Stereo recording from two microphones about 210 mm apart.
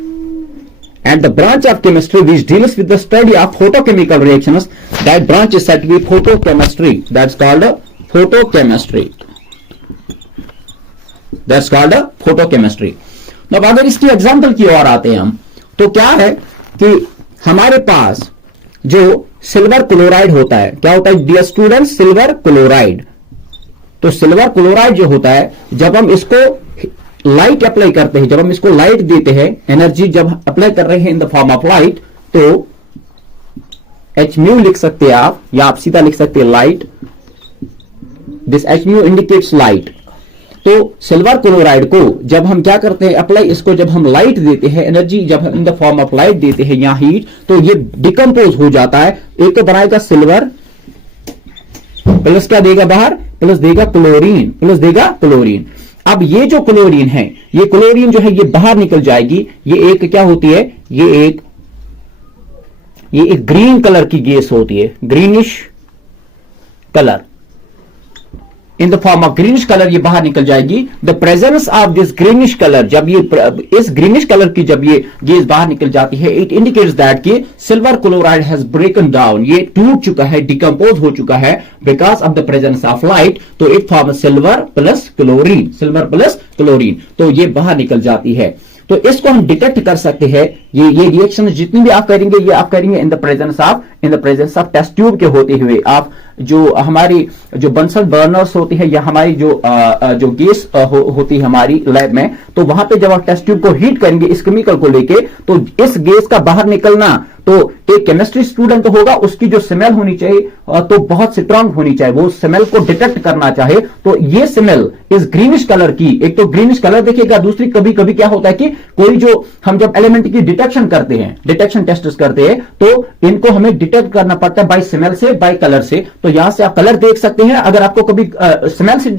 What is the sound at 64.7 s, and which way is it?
Speech, 40° right (ahead or behind).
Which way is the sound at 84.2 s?
45° right (ahead or behind).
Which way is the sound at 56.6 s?
30° right (ahead or behind).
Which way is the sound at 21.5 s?
55° right (ahead or behind).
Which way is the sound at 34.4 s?
35° right (ahead or behind).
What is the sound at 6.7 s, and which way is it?
A man's voice, 55° right (ahead or behind).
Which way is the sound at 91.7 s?
25° right (ahead or behind).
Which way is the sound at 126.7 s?
30° right (ahead or behind).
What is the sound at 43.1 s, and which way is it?
Speech, 45° right (ahead or behind).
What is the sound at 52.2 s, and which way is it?
Speech, 50° right (ahead or behind).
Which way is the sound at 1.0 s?
50° right (ahead or behind).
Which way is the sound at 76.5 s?
30° right (ahead or behind).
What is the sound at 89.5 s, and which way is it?
Speech, 40° right (ahead or behind).